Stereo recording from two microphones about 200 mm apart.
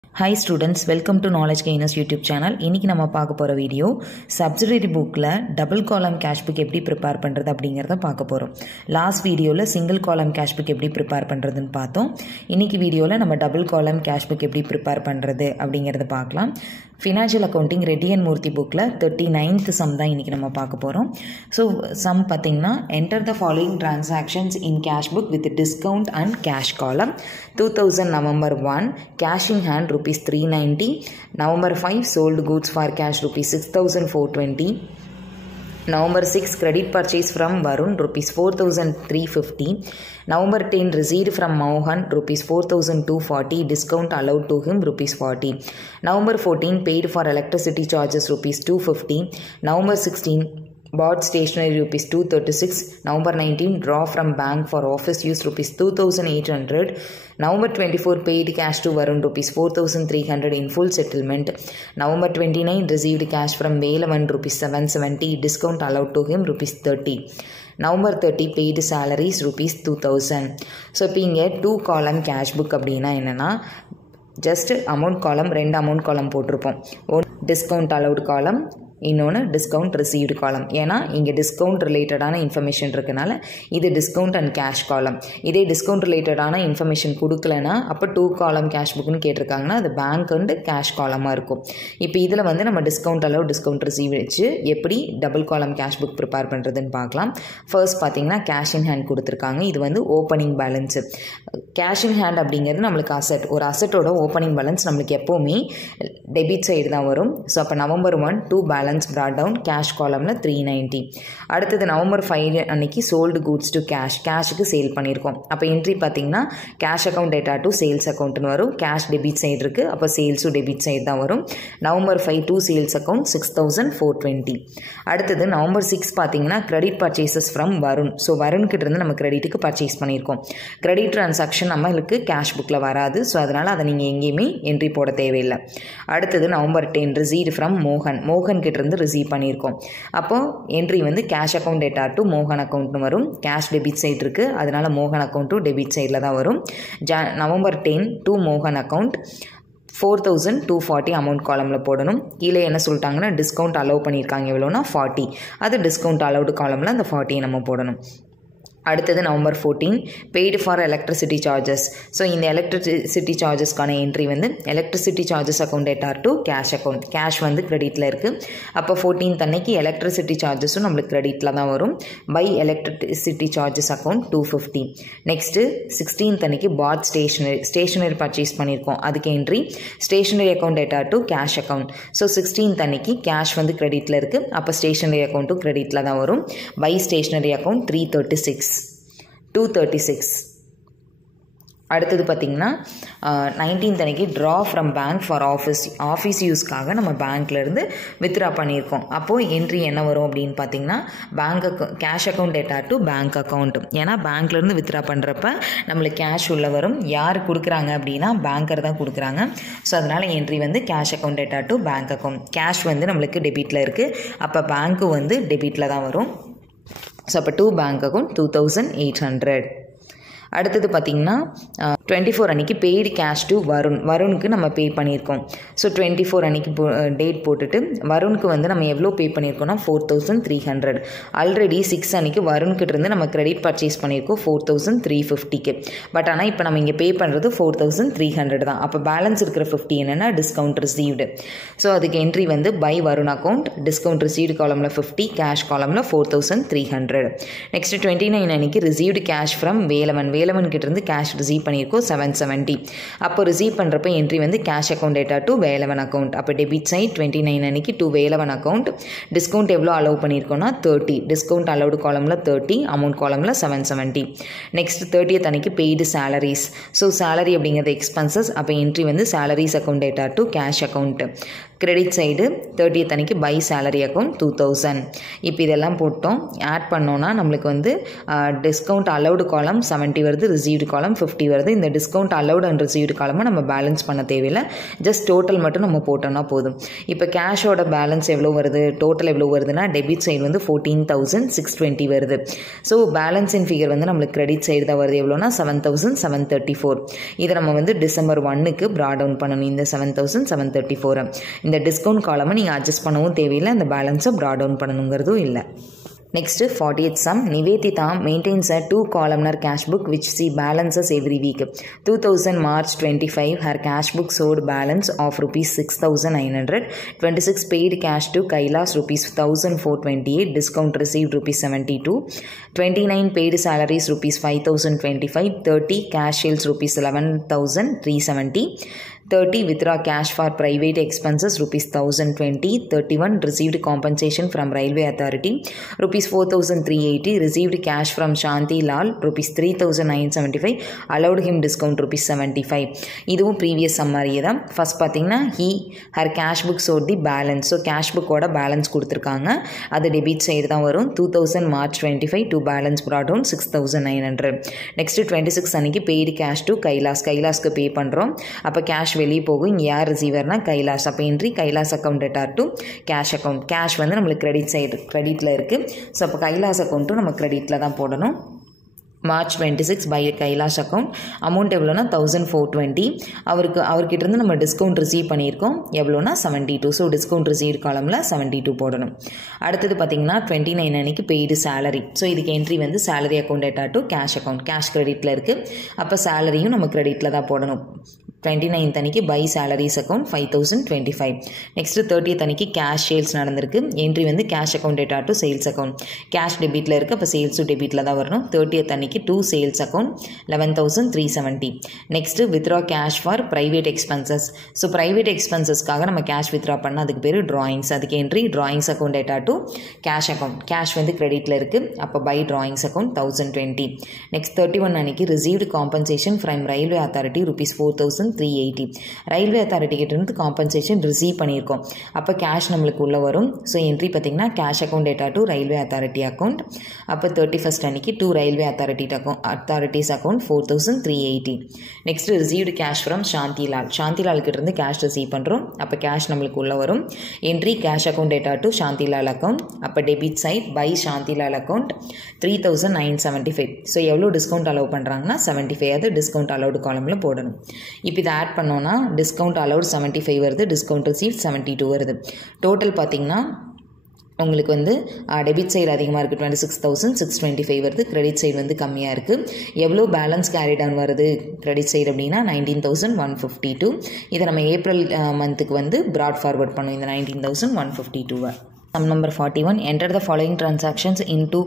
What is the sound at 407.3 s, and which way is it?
Speech, 10° right (ahead or behind).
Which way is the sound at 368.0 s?
Centre (ahead or behind).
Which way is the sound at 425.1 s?
10° right (ahead or behind).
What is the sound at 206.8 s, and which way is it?
A woman's voice, 15° left (ahead or behind).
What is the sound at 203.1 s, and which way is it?
Speech, 55° left (ahead or behind).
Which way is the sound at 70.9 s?
15° left (ahead or behind).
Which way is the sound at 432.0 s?
Centre (ahead or behind).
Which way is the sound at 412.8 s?
15° right (ahead or behind).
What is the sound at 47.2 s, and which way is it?
A woman's voice, 15° left (ahead or behind).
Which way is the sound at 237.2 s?
15° right (ahead or behind).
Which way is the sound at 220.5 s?
Centre (ahead or behind).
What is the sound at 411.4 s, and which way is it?
Speech, 30° right (ahead or behind).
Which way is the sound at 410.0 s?
Centre (ahead or behind).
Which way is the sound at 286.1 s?
30° right (ahead or behind).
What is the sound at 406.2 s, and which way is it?
Speech, 5° right (ahead or behind).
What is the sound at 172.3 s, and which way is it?
Speech, 15° left (ahead or behind).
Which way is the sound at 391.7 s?
Centre (ahead or behind).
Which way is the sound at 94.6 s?
15° left (ahead or behind).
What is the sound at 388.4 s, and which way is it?
Speech, 15° right (ahead or behind).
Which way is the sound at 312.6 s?
10° left (ahead or behind).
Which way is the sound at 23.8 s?
Centre (ahead or behind).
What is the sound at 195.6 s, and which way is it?
A woman's voice, 15° left (ahead or behind).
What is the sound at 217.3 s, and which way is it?
A woman's voice, centre (ahead or behind).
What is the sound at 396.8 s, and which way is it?
A woman's voice, centre (ahead or behind).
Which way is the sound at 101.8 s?
15° left (ahead or behind).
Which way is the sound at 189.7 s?
10° left (ahead or behind).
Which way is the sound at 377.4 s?
15° right (ahead or behind).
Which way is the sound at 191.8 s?
10° left (ahead or behind).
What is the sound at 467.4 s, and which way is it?
Speech, centre (ahead or behind).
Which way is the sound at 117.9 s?
10° left (ahead or behind).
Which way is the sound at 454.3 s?
25° right (ahead or behind).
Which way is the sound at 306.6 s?
15° left (ahead or behind).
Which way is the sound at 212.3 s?
Centre (ahead or behind).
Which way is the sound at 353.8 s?
Centre (ahead or behind).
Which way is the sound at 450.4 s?
50° right (ahead or behind).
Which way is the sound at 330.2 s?
5° left (ahead or behind).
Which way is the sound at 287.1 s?
5° right (ahead or behind).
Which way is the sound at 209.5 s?
Centre (ahead or behind).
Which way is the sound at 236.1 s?
Centre (ahead or behind).